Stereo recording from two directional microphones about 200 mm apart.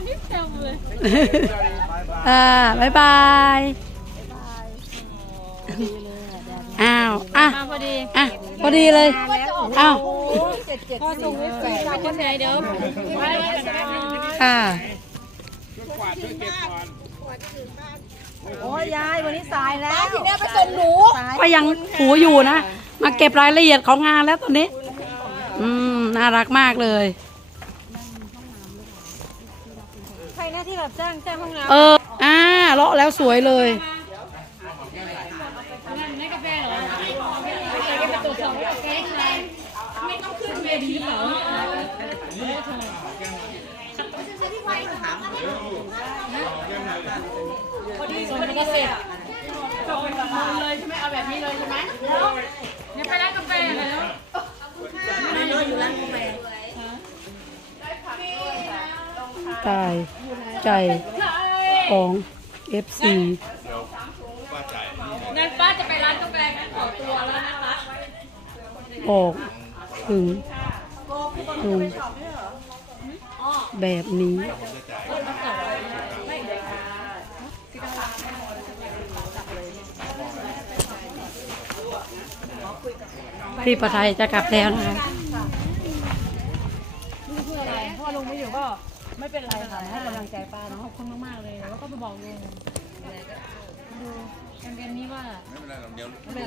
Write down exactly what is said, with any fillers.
นิดเต็มเลยอ่าบายบายอ้าวอ่ะพอดีอ่ะพอดีเลยอ้าวพอส่งไว้แฝงไปที่ไหนเดี๋ยวค่ะโอ้ยยายวันนี้สายแล้วทีนี้ไปส่งหนูก็ยังถูอยู่นะมาเก็บรายละเอียดของงานแล้วตอนนี้อืมน่ารักมากเลยใครหน้าที่รับจ้างจ้างห้องน้ำเอออ่าเลาะแล้วสวยเลยไม่กาแฟเหรอไม่ไปตรวจสอบกาแฟไม่ต้องขึ้นเวทีเหรอพอดีพอดีเสร็จจบเป็นแบบเลยใช่ไหมเอาแบบนี้เลยใช่ไหมเนี่ยไปร้านกาแฟเลยเนาะไม่รู้อยู่ร้านกาแฟตายใจของเอฟซีงั้นป้าจะไปร้านกาแฟกันขอตัวแล้วนะคะออกถึงถึงแบบนี้พี่ประไทยจะกลับแล้วนะคะนี่คืออะไรพ่อลุงไม่อยู่ก็ไม่เป็นไรค่ะให้กำลังใจป้าเนาะขอบคุณมากๆเลยแล้วก็ไปบอกลุงดูแคมเปญนี้ว่าไม่เป็นไรเดี๋ยว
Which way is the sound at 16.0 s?
55° left (ahead or behind).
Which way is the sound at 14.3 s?
5° left (ahead or behind).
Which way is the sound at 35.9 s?
40° right (ahead or behind).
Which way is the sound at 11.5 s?
15° right (ahead or behind).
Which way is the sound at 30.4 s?
15° left (ahead or behind).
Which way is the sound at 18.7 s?
5° right (ahead or behind).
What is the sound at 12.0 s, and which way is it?
A woman's voice, 50° right (ahead or behind).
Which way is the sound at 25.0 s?
30° left (ahead or behind).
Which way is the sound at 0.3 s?
55° right (ahead or behind).